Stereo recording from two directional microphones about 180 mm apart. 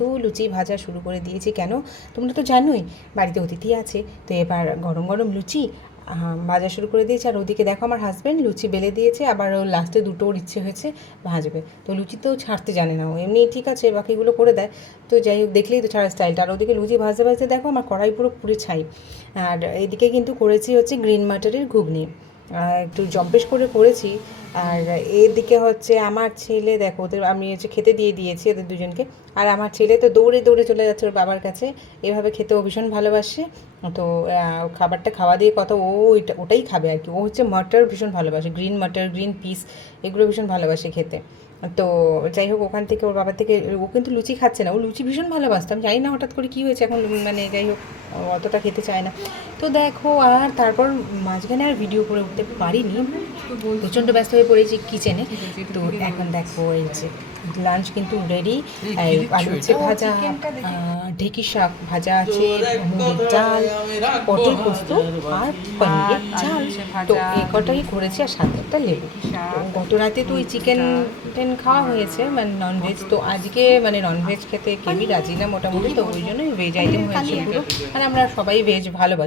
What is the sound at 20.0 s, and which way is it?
A woman's voice, 40° left (ahead or behind).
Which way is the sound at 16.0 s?
30° left (ahead or behind).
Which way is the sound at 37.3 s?
40° left (ahead or behind).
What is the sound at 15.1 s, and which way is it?
A woman's voice, 45° left (ahead or behind).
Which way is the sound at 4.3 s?
35° left (ahead or behind).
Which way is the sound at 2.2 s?
40° left (ahead or behind).